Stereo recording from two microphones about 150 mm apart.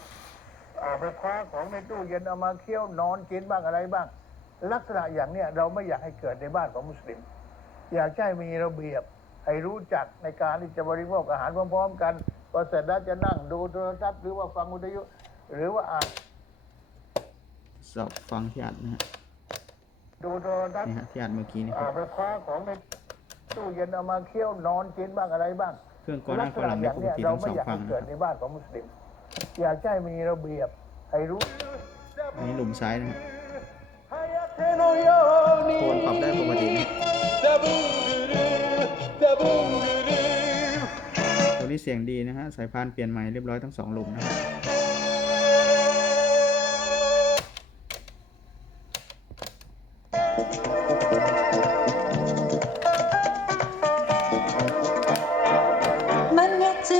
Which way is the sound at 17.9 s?
10° left (ahead or behind).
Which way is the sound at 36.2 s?
90° left.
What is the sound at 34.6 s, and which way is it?
Speech, 5° left (ahead or behind).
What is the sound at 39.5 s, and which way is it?
Music, 90° left.